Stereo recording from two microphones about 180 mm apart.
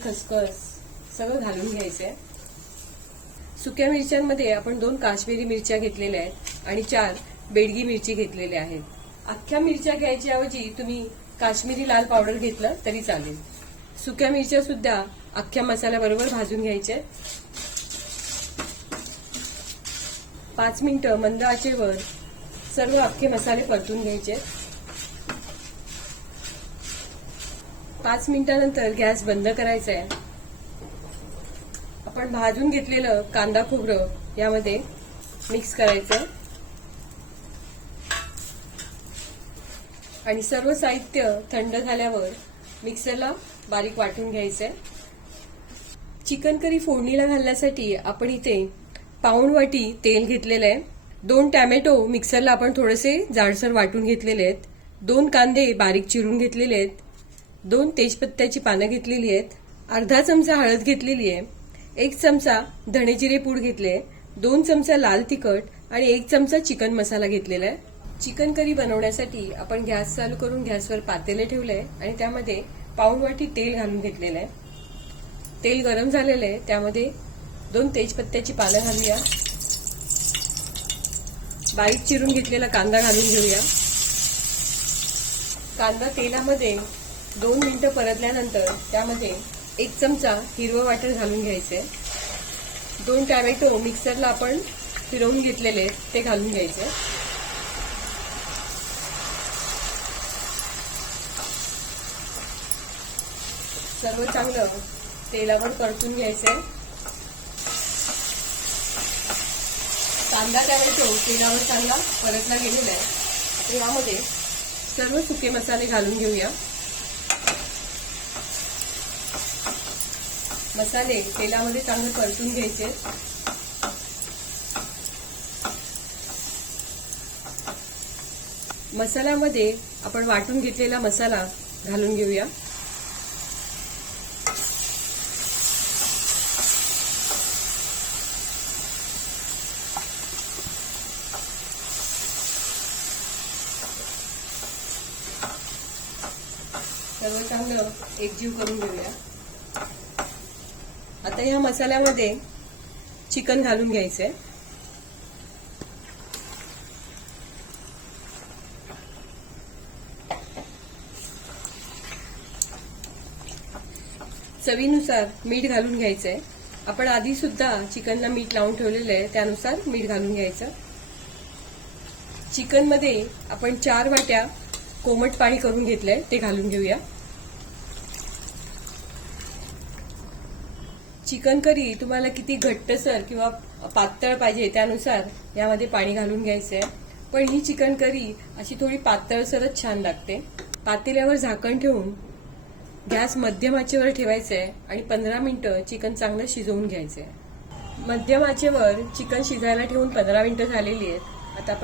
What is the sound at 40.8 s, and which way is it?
A woman's voice, 70° right (ahead or behind).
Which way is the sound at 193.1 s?
60° right (ahead or behind).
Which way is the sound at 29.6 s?
70° right (ahead or behind).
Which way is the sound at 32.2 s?
70° right (ahead or behind).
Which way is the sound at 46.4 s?
65° right (ahead or behind).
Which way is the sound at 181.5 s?
65° right (ahead or behind).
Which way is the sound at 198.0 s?
70° right (ahead or behind).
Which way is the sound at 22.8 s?
80° right.